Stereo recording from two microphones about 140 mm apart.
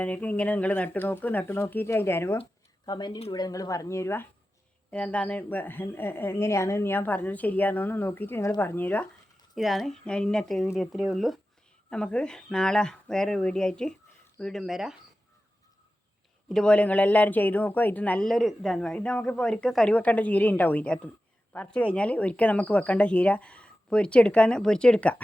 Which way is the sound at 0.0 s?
10° left (ahead or behind).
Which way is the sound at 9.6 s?
Centre (ahead or behind).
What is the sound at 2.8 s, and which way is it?
A woman's voice, 30° left (ahead or behind).